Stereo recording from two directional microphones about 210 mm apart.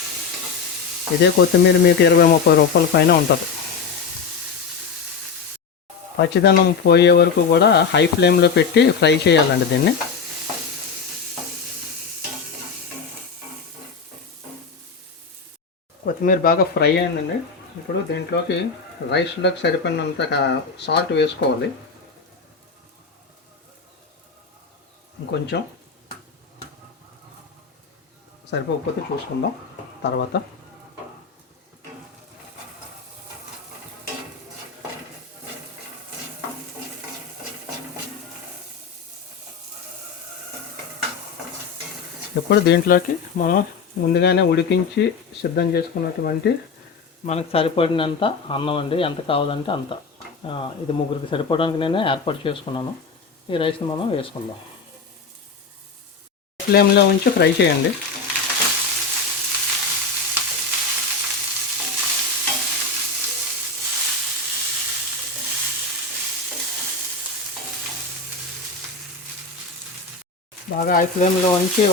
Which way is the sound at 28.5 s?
55° left (ahead or behind).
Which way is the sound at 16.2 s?
40° left (ahead or behind).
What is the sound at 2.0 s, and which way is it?
Speech, 50° left (ahead or behind).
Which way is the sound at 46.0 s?
45° left (ahead or behind).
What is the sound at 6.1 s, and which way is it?
Speech, 50° left (ahead or behind).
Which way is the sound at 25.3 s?
55° left (ahead or behind).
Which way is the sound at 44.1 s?
55° left (ahead or behind).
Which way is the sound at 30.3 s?
50° left (ahead or behind).